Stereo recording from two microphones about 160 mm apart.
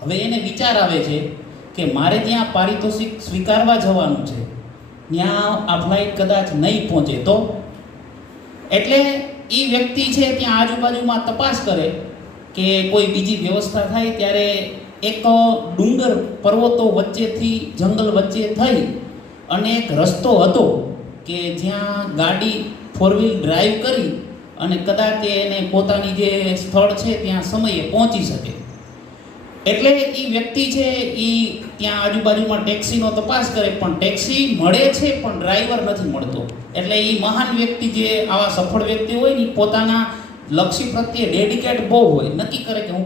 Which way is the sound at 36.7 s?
35° left (ahead or behind).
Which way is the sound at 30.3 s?
35° left (ahead or behind).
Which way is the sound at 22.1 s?
35° left (ahead or behind).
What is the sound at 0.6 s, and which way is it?
A man's voice, 35° left (ahead or behind).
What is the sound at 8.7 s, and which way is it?
A man's voice, 35° left (ahead or behind).